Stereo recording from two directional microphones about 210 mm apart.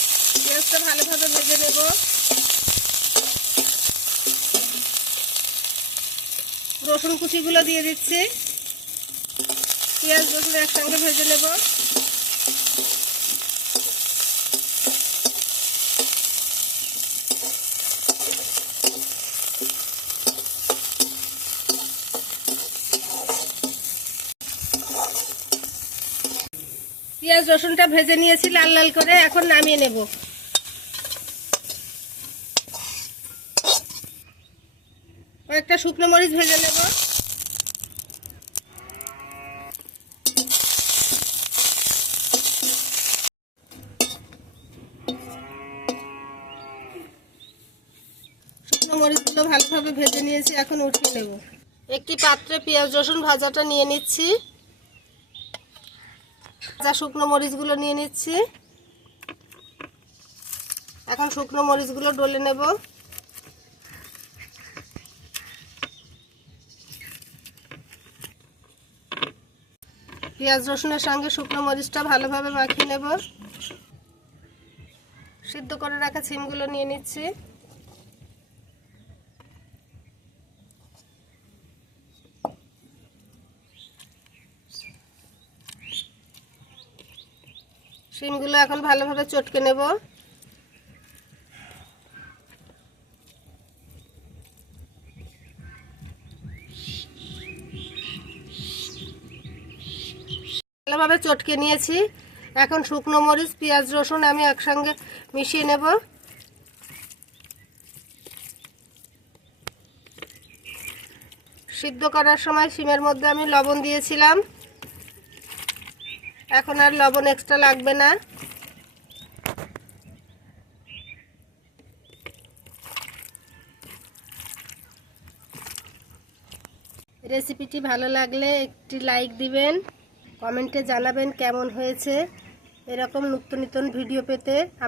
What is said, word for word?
পেঁয়াজটা ভালোভাবে ভেজে নেব। রসুন কুচিগুলো দিয়ে দিচ্ছি। পেঁয়াজ রসুন একসঙ্গে ভেজে নেব। পেঁয়াজ রসুনটা ভেজে নিয়েছি লাল লাল করে, এখন নামিয়ে নেব। কয়েকটা শুকনো মরিচ ভেজে নেব। শুকনো মরিচগুলো ভালোভাবে ভেজে নিয়েছি, এখন উঠিয়ে নেব। একটি পাত্রে পেঁয়াজ রসুন ভাজাটা নিয়ে নিচ্ছি। ভাজা শুকনো মরিচগুলো নিয়ে নিচ্ছি। এখন শুকনো মরিচগুলো ডলে নেব। পেঁয়াজ রসুনের সঙ্গে শুকনো মরিচটা ভালোভাবে মাখিয়ে নেব। সিদ্ধ করে রাখা সিমগুলো নিয়ে নিচ্ছি। সিমগুলো এখন ভালোভাবে চটকে নেব। ভালোভাবে চটকে নিয়েছি। এখন শুকনো মরিচ পেঁয়াজ রসুন আমি একসঙ্গে মিশিয়ে নেব। সিদ্ধ করার সময় সিমের মধ্যে আমি লবণ দিয়েছিলাম, এখন আর লবণ এক্সট্রা লাগবে না। রেসিপিটি ভালো লাগলে একটি লাইক দিবেন, কমেন্টে জানাবেন কেমন হয়েছে। এরকম নিত্য নতুন ভিডিও পেতে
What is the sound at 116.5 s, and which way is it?
Speech, 20° left (ahead or behind).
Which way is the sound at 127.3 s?
20° right (ahead or behind).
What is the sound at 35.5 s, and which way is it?
Speech, 55° left (ahead or behind).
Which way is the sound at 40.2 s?
25° left (ahead or behind).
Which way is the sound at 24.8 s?
20° left (ahead or behind).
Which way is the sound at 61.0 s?
25° left (ahead or behind).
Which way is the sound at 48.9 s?
50° left (ahead or behind).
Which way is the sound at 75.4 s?
15° left (ahead or behind).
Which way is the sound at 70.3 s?
15° left (ahead or behind).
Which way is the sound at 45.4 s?
40° right (ahead or behind).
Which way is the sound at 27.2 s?
50° left (ahead or behind).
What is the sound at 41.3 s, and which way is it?
Crumpling, 25° left (ahead or behind).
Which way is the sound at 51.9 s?
20° left (ahead or behind).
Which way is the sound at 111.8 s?
20° left (ahead or behind).